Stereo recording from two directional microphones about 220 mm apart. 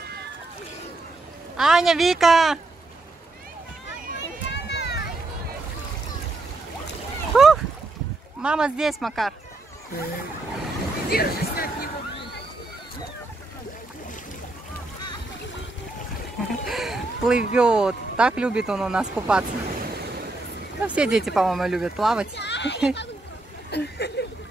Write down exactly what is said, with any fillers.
Аня, Вика! Фух. Мама здесь, Макар. Держись от него. Плывет. Так любит он у нас купаться. Ну, все дети, по-моему, любят плавать.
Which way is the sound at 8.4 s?
5° right (ahead or behind).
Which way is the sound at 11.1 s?
45° left (ahead or behind).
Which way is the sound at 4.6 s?
50° left (ahead or behind).